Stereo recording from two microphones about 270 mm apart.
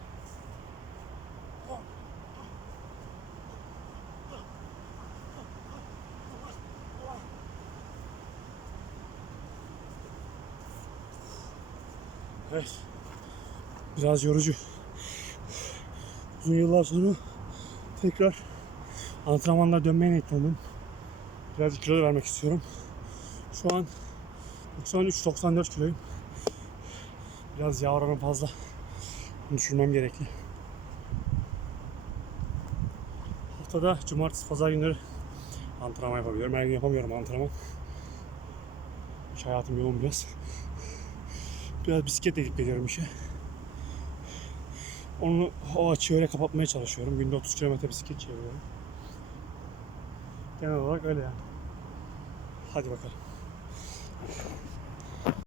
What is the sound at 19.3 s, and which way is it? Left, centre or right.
Speech, right.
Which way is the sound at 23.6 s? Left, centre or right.
Right.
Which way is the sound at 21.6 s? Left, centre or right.
Right.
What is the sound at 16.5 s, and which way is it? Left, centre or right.
Speech, centre.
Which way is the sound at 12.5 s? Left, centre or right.
Centre.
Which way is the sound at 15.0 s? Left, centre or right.
Right.